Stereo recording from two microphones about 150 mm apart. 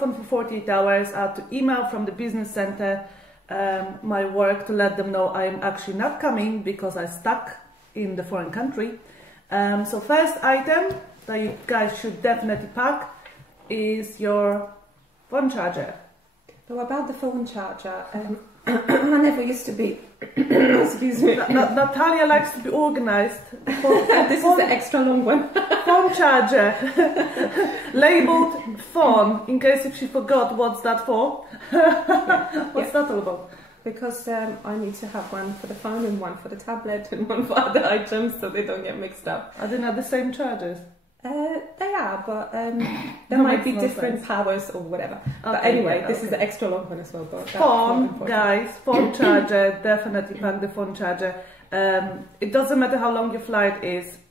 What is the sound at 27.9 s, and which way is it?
Speech, 10° left (ahead or behind).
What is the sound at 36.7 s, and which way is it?
Speech, 20° right (ahead or behind).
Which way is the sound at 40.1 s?
5° left (ahead or behind).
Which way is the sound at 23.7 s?
15° right (ahead or behind).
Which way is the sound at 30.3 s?
10° left (ahead or behind).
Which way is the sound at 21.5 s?
10° left (ahead or behind).